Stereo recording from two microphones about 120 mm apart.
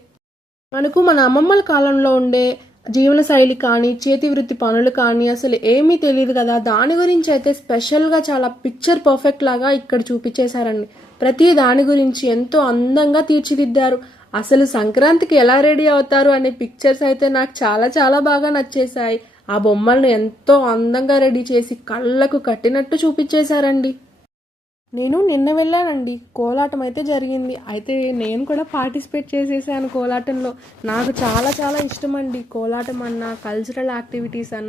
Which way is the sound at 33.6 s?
Centre (ahead or behind).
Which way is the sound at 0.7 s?
25° left (ahead or behind).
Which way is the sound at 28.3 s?
20° left (ahead or behind).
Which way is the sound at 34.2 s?
15° left (ahead or behind).